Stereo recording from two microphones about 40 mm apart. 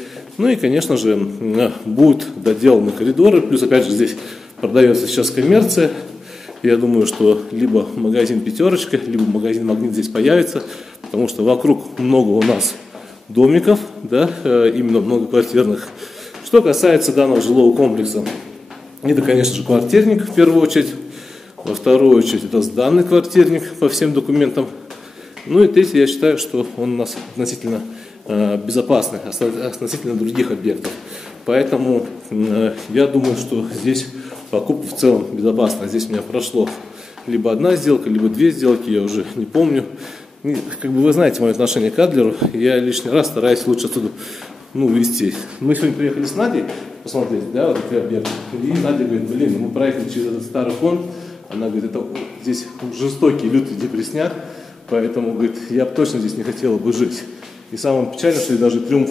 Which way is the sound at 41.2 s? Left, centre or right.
Centre.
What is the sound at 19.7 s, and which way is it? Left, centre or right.
A man's voice, centre.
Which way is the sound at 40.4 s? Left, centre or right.
Centre.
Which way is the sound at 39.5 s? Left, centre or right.
Centre.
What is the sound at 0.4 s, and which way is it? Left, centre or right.
Speech, centre.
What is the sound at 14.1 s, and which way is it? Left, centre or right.
Speech, centre.